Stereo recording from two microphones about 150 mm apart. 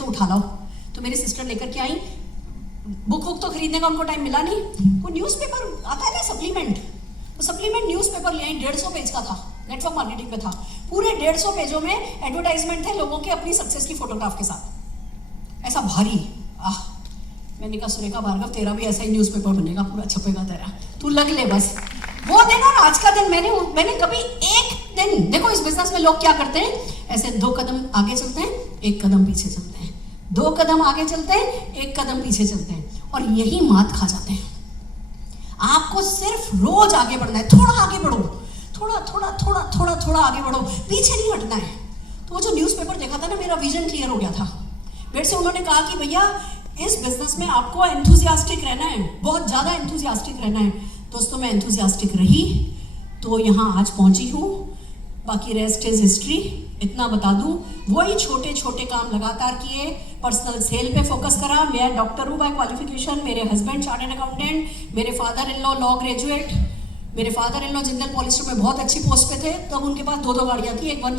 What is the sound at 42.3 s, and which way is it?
A woman's voice, 30° left (ahead or behind).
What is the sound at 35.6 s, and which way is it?
A woman's voice, 30° left (ahead or behind).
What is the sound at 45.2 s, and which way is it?
A woman's voice, 35° left (ahead or behind).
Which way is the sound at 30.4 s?
Centre (ahead or behind).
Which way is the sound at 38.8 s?
30° left (ahead or behind).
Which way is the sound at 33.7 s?
30° left (ahead or behind).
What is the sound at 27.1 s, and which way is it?
A woman's voice, 30° left (ahead or behind).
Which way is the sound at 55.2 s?
40° left (ahead or behind).